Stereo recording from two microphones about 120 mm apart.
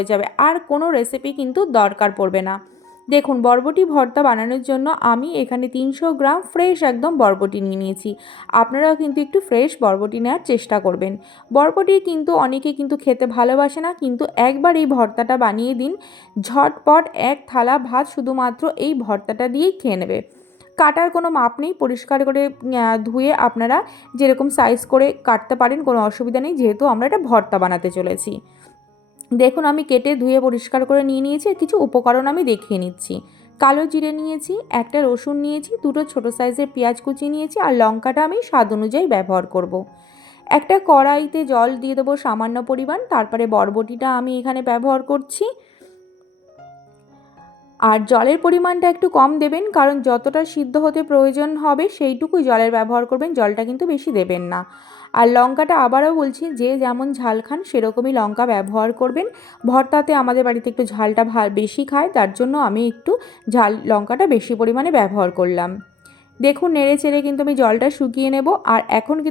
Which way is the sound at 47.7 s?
40° left (ahead or behind).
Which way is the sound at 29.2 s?
35° left (ahead or behind).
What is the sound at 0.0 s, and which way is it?
A woman's voice, 50° left (ahead or behind).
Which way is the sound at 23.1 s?
35° left (ahead or behind).